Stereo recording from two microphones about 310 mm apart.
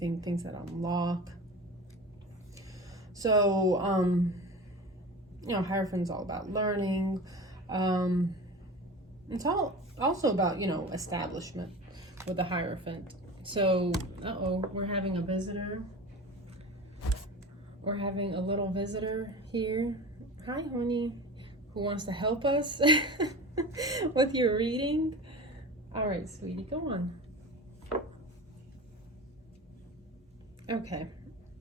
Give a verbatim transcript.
things that unlock. So, um, you know, Hierophant's all about learning. Um, it's all also about, you know, establishment with the Hierophant. So, uh-oh, we're having a visitor. We're having a little visitor here. Hi, honey. Who wants to help us with your reading? All right, sweetie, go on. Okay.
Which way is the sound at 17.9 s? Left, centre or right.
Centre.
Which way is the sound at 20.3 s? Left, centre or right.
Centre.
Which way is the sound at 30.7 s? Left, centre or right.
Centre.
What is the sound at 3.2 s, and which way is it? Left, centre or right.
Speech, centre.